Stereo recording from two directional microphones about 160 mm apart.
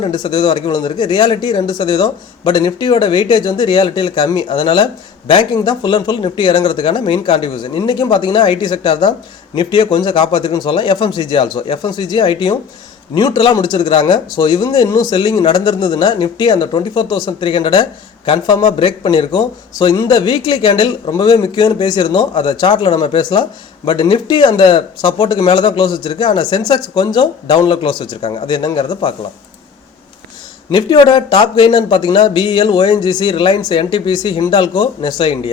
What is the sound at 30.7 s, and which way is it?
Speech, 30° left (ahead or behind).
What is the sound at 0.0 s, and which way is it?
Speech, 30° left (ahead or behind).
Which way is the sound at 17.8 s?
30° left (ahead or behind).